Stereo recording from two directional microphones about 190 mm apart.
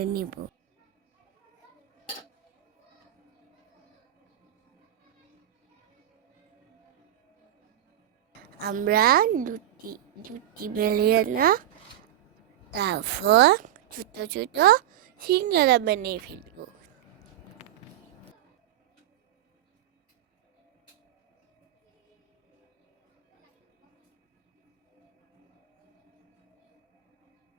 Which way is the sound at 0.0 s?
50° right (ahead or behind).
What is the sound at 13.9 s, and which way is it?
A woman's voice, 55° right (ahead or behind).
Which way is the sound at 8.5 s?
50° right (ahead or behind).